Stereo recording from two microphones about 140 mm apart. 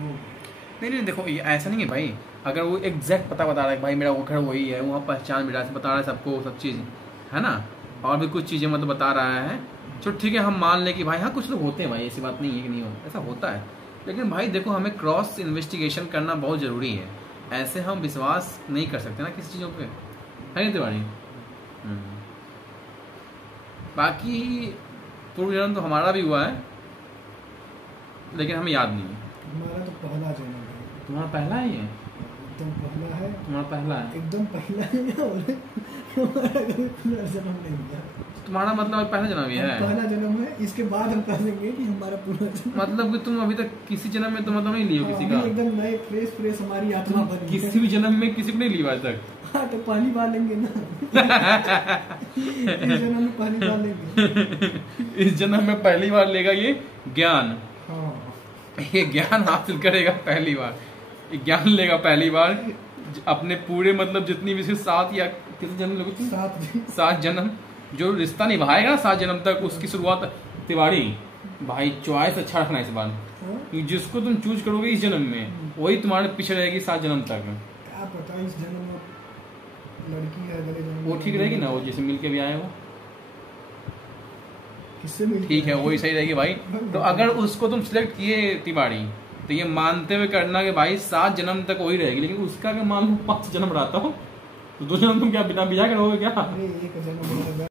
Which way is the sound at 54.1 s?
Centre (ahead or behind).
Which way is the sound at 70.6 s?
15° right (ahead or behind).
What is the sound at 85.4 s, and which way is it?
A man's voice, 5° right (ahead or behind).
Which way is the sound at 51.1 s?
Centre (ahead or behind).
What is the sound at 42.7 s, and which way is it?
Speech, 5° right (ahead or behind).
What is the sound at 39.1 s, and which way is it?
A man's voice, 5° right (ahead or behind).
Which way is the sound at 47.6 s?
15° right (ahead or behind).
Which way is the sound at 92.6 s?
15° right (ahead or behind).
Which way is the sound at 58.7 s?
Centre (ahead or behind).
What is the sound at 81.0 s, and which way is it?
Speech, 15° right (ahead or behind).